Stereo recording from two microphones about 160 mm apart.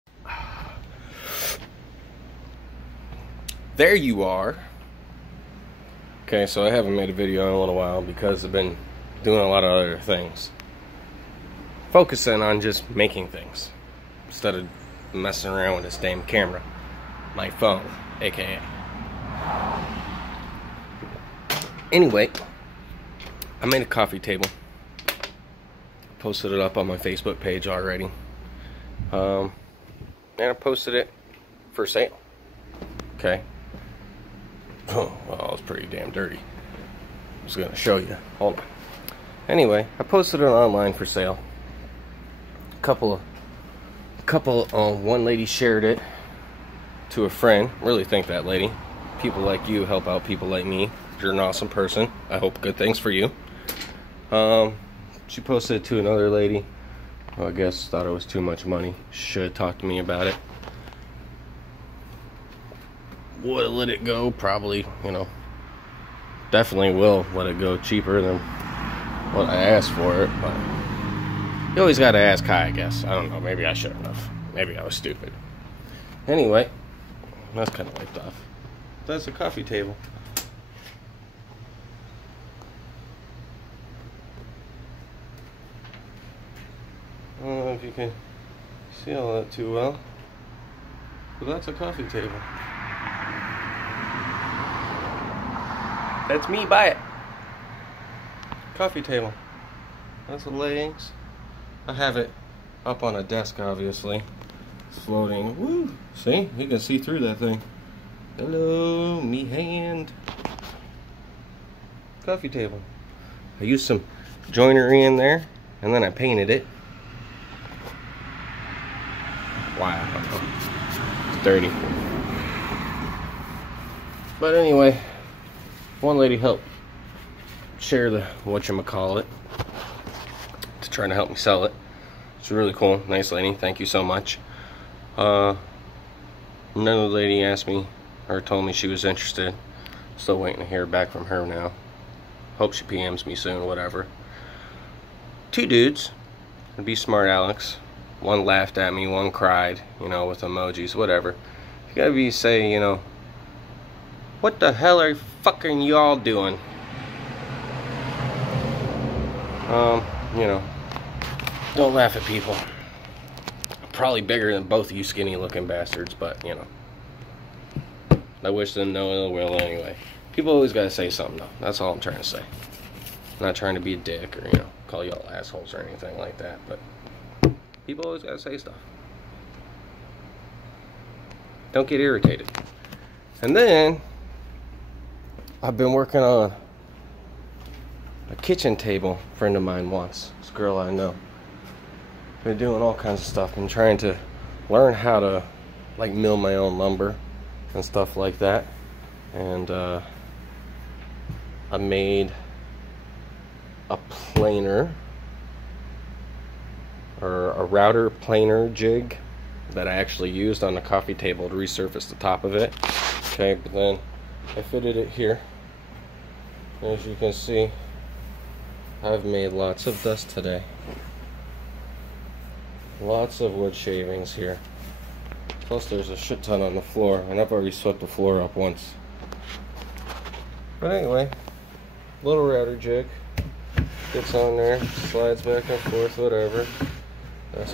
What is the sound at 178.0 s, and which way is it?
Speech, 5° right (ahead or behind).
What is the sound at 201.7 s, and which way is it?
Speech, 5° right (ahead or behind).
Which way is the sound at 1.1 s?
5° left (ahead or behind).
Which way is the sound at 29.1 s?
10° right (ahead or behind).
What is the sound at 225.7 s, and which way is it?
Speech, 40° right (ahead or behind).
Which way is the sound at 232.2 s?
35° right (ahead or behind).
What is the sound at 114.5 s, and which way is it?
Speech, 10° right (ahead or behind).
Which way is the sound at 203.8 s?
Centre (ahead or behind).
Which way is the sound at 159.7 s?
5° right (ahead or behind).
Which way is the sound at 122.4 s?
15° right (ahead or behind).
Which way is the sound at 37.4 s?
10° right (ahead or behind).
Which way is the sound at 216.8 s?
35° right (ahead or behind).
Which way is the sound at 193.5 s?
10° right (ahead or behind).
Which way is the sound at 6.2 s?
5° right (ahead or behind).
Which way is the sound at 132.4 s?
15° left (ahead or behind).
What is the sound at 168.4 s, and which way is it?
Speech, 5° left (ahead or behind).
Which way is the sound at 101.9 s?
Centre (ahead or behind).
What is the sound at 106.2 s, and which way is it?
Speech, 25° left (ahead or behind).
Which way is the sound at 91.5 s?
5° right (ahead or behind).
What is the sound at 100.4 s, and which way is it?
Speech, 10° right (ahead or behind).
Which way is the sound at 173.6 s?
5° left (ahead or behind).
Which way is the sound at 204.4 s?
5° right (ahead or behind).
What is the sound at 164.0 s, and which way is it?
Speech, centre (ahead or behind).